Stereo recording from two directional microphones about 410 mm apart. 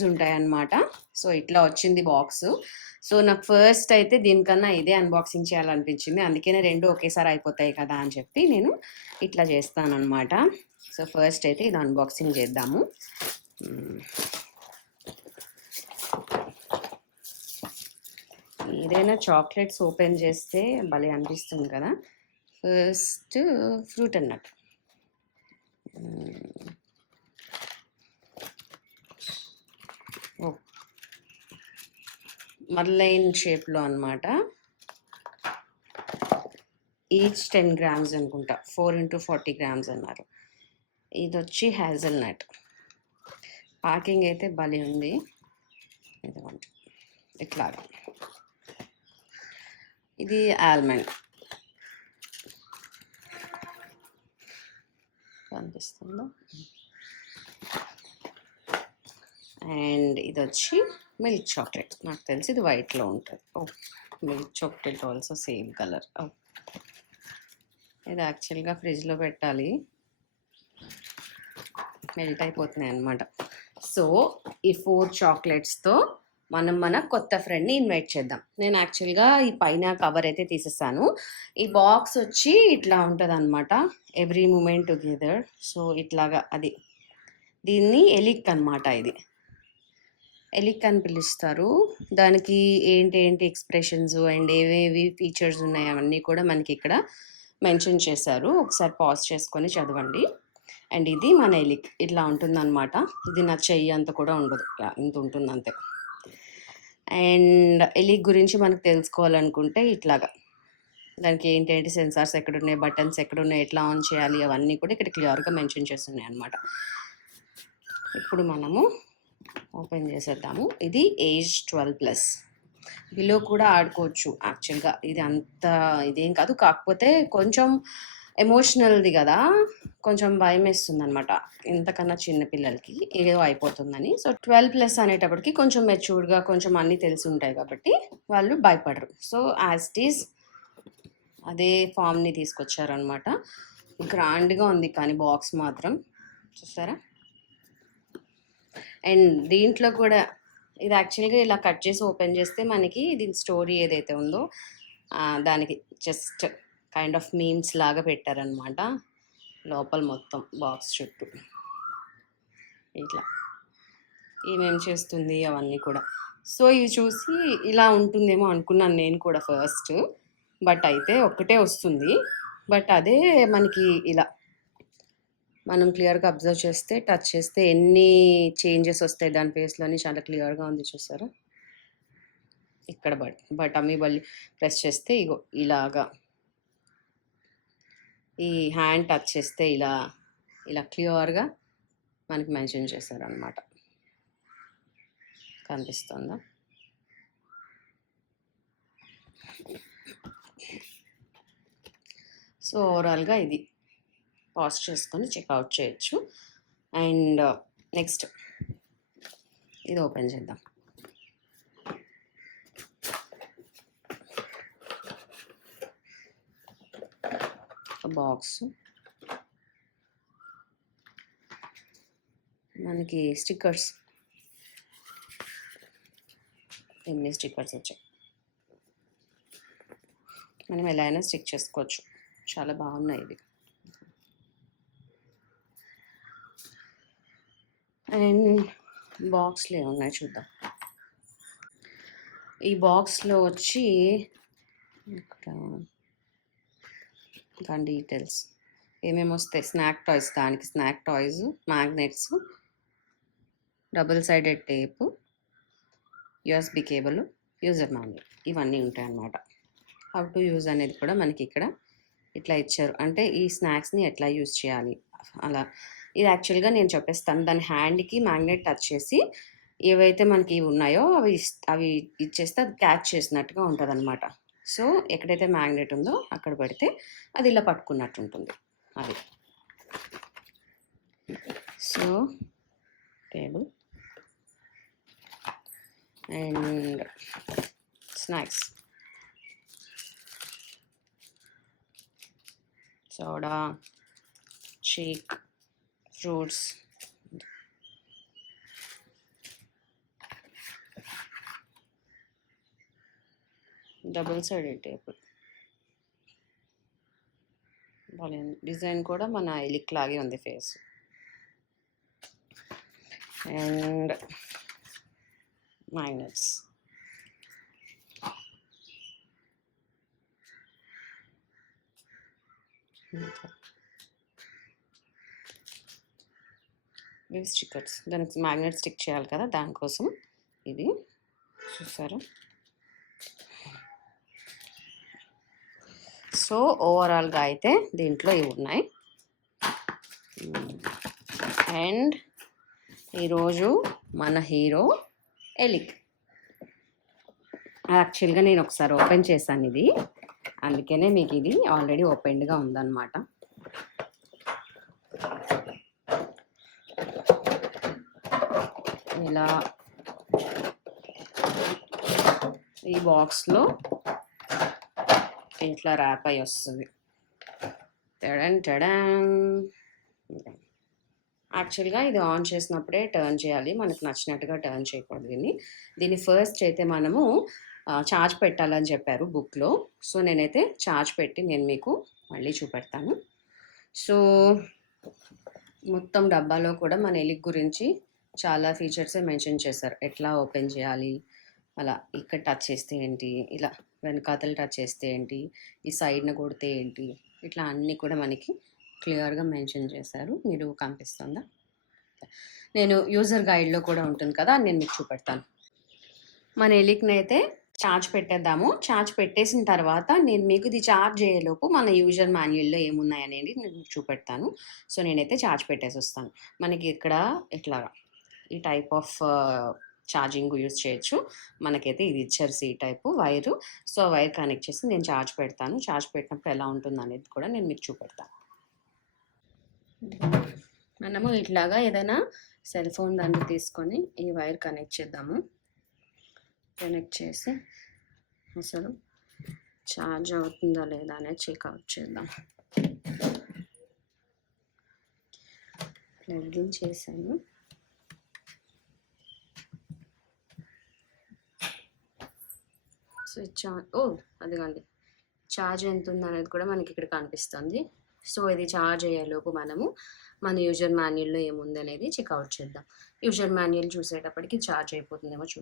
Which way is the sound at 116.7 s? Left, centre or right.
Centre.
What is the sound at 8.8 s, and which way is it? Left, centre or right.
A woman's voice, centre.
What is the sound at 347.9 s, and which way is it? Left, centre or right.
Speech, centre.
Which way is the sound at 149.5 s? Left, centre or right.
Centre.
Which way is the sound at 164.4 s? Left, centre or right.
Centre.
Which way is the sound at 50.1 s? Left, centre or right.
Centre.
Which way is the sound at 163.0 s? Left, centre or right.
Centre.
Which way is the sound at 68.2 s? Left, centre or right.
Centre.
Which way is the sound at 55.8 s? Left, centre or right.
Centre.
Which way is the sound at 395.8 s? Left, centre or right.
Centre.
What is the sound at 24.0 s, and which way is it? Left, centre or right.
Speech, centre.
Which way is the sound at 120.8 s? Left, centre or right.
Centre.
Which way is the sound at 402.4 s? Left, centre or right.
Centre.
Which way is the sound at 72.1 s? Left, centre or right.
Centre.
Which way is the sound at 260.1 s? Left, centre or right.
Left.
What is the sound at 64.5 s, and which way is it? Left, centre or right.
Speech, centre.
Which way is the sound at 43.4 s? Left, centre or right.
Centre.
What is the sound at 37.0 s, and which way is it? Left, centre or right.
A woman's voice, left.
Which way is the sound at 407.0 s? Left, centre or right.
Centre.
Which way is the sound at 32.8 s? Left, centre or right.
Centre.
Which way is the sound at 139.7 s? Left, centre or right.
Centre.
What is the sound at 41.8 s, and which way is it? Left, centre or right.
Speech, left.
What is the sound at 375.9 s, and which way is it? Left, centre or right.
Speech, centre.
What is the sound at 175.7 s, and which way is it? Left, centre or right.
Speech, centre.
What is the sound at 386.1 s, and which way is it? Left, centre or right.
Speech, centre.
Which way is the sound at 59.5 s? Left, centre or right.
Centre.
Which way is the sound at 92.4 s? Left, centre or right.
Centre.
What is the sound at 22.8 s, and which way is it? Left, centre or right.
A woman's voice, centre.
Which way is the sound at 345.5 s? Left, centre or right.
Centre.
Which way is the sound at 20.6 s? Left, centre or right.
Left.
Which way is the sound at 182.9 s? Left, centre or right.
Centre.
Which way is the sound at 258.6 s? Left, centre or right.
Centre.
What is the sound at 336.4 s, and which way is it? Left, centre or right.
Speech, centre.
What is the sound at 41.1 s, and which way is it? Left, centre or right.
Speech, centre.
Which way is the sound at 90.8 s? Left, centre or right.
Centre.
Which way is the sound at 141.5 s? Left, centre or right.
Centre.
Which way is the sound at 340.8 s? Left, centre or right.
Centre.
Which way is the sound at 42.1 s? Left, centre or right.
Centre.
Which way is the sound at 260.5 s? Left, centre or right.
Centre.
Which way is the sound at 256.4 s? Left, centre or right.
Centre.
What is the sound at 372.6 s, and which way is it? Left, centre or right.
Speech, centre.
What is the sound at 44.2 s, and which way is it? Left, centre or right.
Speech, centre.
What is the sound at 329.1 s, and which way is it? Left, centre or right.
Speech, centre.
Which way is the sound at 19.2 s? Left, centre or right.
Left.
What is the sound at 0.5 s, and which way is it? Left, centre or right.
A woman's voice, centre.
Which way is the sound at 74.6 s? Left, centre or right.
Left.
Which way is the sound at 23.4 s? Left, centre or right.
Left.